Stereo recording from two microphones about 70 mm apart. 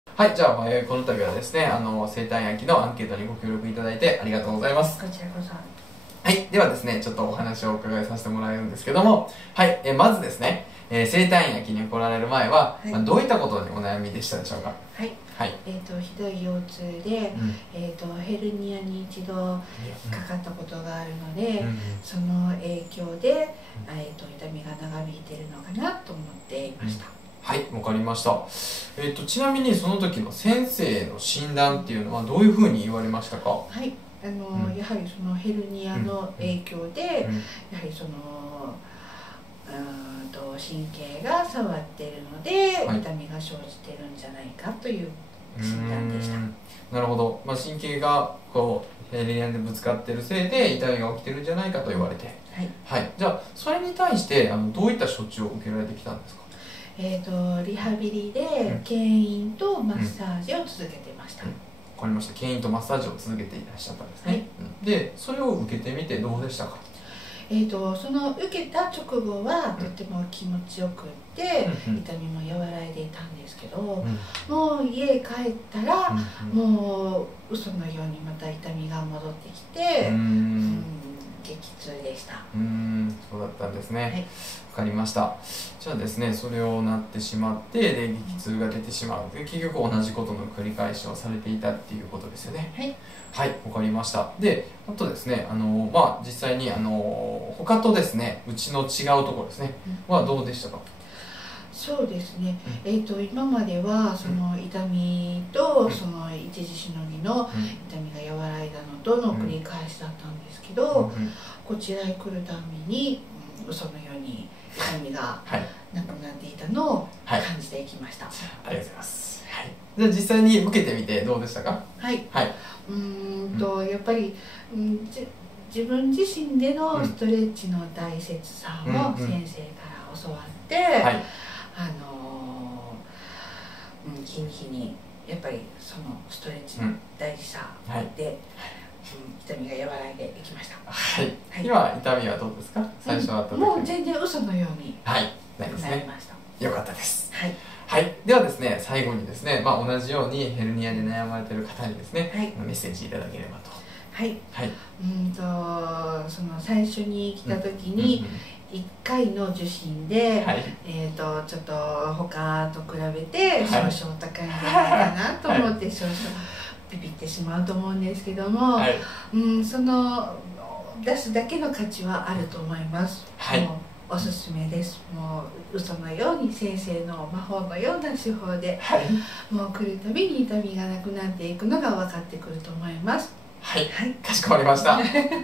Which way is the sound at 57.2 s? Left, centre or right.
Centre.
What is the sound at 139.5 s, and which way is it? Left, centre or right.
Speech, centre.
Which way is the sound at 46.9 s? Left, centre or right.
Centre.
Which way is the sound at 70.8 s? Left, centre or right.
Centre.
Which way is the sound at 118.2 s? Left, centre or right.
Centre.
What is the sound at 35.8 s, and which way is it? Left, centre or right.
Cattle, centre.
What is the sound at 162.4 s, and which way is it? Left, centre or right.
Speech, centre.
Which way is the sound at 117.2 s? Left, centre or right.
Centre.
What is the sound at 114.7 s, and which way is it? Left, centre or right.
Speech, centre.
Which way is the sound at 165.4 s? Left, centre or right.
Centre.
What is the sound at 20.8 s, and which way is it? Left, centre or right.
Speech, centre.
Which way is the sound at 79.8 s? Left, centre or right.
Centre.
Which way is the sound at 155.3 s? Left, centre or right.
Centre.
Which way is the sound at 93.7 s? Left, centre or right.
Centre.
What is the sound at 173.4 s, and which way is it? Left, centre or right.
Speech, centre.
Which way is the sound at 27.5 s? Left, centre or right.
Centre.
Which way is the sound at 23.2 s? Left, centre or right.
Centre.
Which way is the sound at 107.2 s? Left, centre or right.
Centre.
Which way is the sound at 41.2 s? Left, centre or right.
Centre.